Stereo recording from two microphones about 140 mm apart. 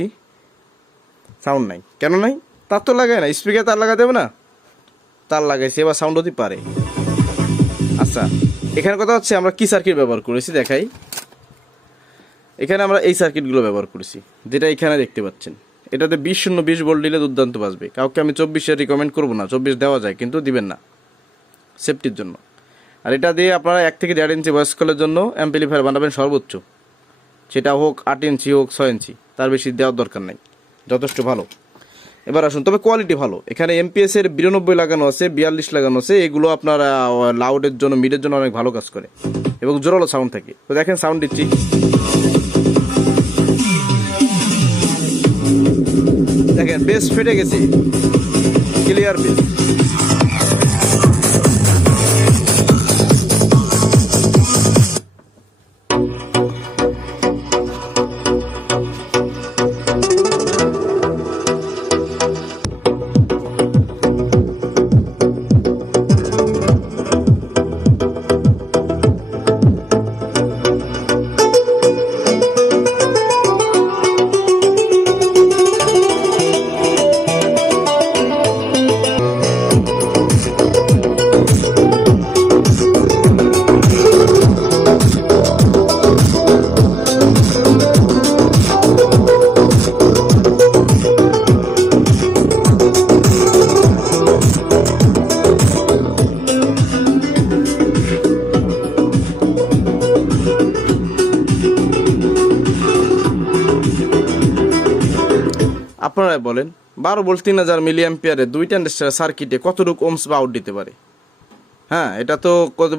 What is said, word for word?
Sound নাই কেন নাই? তার তো লাগায় না, স্পিকার তার লাগা দেবে না, তার লাগাইছে, এবার সাউন্ড হতে পারে। আচ্ছা এখানে কথা হচ্ছে আমরা কি সার্কিট ব্যবহার করেছি দেখাই। এখানে আমরা এই সার্কিটগুলো ব্যবহার করেছি, যেটা এখানে দেখতে পাচ্ছেন। এটাতে বিশ শূন্য বিশ ভোল্ট দিলে দুর্দান্ত বাজবে। কাউকে আমি চব্বিশে রিকমেন্ড করবো না, চব্বিশ দেওয়া যায় কিন্তু দিবেন না সেফটির জন্য। আর এটা দিয়ে আপনারা এক থেকে দেড় ইঞ্চি ভয়েস কলের জন্য অ্যাম্পলিফায়ার বানাবেন সর্বোচ্চ, সেটা হোক আট ইঞ্চি হোক ছয় ইঞ্চি, তার বেশি দেওয়ার দরকার নাই, যথেষ্ট ভালো। এবার আসুন, তবে কোয়ালিটি ভালো। এখানে এমপিএস এর বিরানব্বই লাগানো আছে, বিয়াল্লিশ লাগানো আছে, এগুলো আপনার লাউডের জন্য মিডের জন্য অনেক ভালো কাজ করে এবং জোরালো সাউন্ড থাকে। তো দেখেন সাউন্ড দিচ্ছি, দেখেন বেস ফেটে গেছে, ক্লিয়ার বেস। আপনারা বলেন বারো ভোল্ট তিন হাজার মিলি অ্যাম্পিয়ারে দুই ট্রানজিস্টর সার্কিটে কতটুকু ওমস বা আউট দিতে পারে? হ্যাঁ, এটা তো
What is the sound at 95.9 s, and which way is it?
Music, 40° right (ahead or behind).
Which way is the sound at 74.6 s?
20° right (ahead or behind).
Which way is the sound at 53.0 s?
30° right (ahead or behind).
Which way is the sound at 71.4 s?
25° right (ahead or behind).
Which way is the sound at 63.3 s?
20° right (ahead or behind).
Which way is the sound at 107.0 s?
10° left (ahead or behind).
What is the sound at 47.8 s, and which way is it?
Music, 60° right (ahead or behind).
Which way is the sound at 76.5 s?
25° right (ahead or behind).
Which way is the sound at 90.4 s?
20° right (ahead or behind).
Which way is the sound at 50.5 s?
10° right (ahead or behind).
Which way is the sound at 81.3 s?
20° right (ahead or behind).